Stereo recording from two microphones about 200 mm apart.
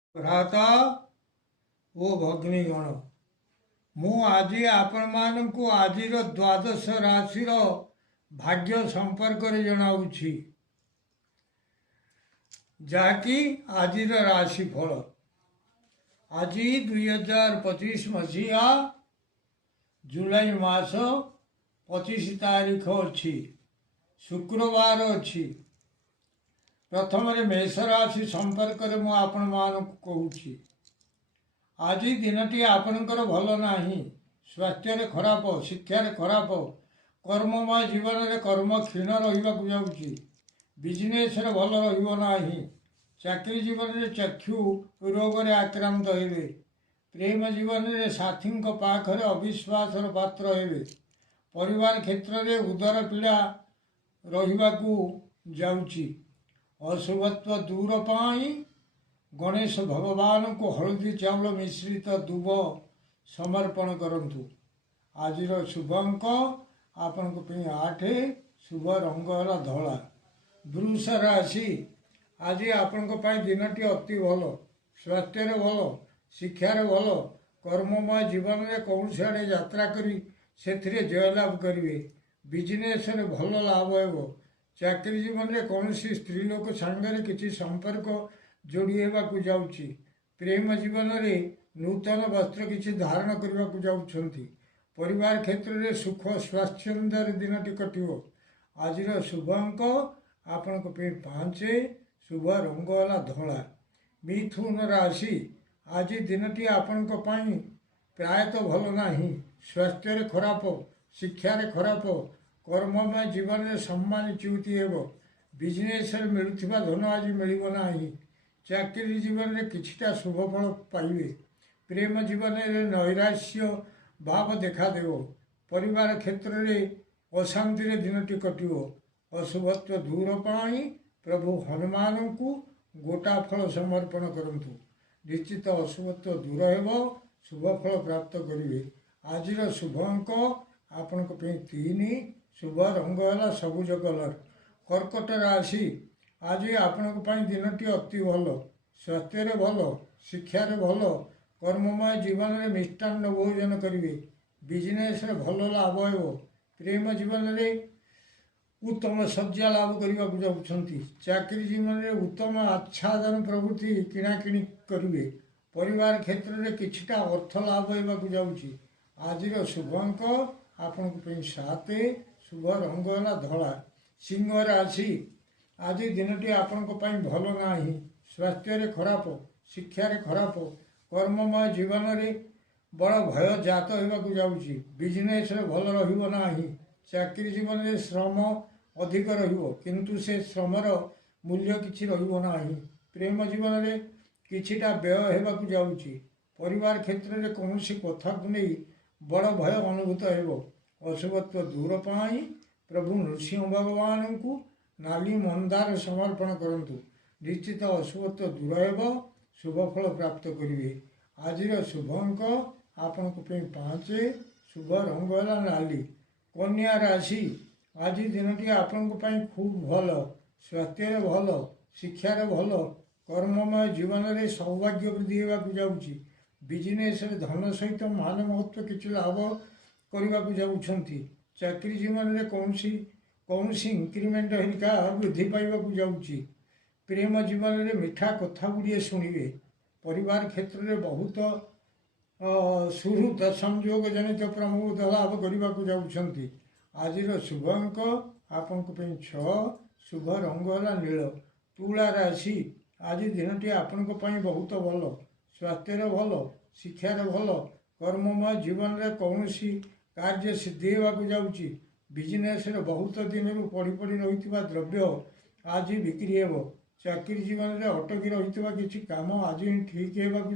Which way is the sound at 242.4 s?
50° left (ahead or behind).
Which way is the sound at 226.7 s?
50° left (ahead or behind).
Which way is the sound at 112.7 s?
55° left (ahead or behind).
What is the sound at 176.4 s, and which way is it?
A man's voice, 45° left (ahead or behind).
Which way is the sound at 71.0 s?
45° left (ahead or behind).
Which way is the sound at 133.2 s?
55° left (ahead or behind).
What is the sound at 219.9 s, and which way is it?
Speech, 50° left (ahead or behind).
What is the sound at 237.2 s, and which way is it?
Speech, 45° left (ahead or behind).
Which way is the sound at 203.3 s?
50° left (ahead or behind).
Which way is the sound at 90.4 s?
55° left (ahead or behind).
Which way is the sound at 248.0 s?
45° left (ahead or behind).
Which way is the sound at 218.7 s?
45° left (ahead or behind).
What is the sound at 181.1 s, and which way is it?
A man's voice, 50° left (ahead or behind).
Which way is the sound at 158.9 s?
50° left (ahead or behind).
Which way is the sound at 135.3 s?
50° left (ahead or behind).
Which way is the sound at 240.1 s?
50° left (ahead or behind).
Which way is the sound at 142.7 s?
50° left (ahead or behind).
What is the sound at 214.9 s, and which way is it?
Speech, 50° left (ahead or behind).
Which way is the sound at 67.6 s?
35° left (ahead or behind).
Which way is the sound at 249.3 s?
40° left (ahead or behind).